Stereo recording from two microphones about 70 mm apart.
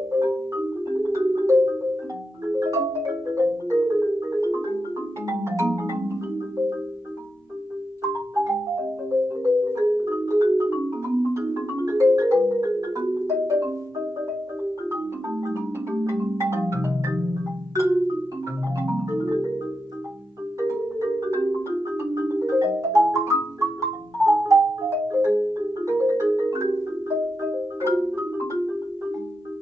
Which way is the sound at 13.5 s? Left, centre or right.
Right.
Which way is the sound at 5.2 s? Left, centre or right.
Right.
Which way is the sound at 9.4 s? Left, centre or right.
Right.